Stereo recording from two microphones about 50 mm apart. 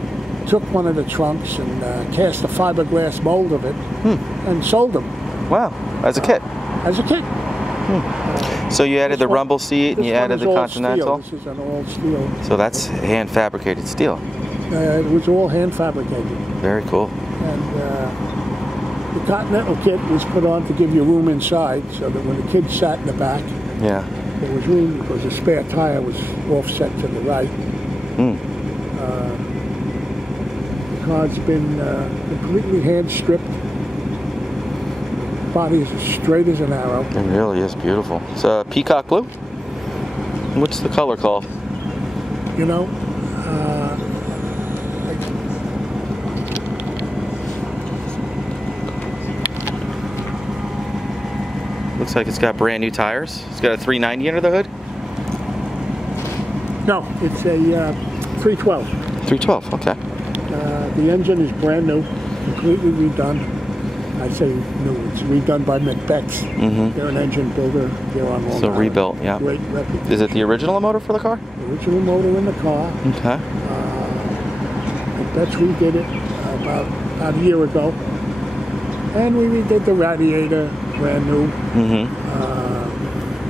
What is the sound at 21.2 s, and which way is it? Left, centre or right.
Speech, right.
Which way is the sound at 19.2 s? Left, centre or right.
Right.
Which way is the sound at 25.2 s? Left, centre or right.
Right.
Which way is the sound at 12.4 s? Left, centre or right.
Centre.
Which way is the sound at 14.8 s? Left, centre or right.
Right.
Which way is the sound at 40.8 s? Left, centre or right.
Centre.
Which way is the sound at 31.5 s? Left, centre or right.
Right.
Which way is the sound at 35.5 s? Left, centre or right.
Right.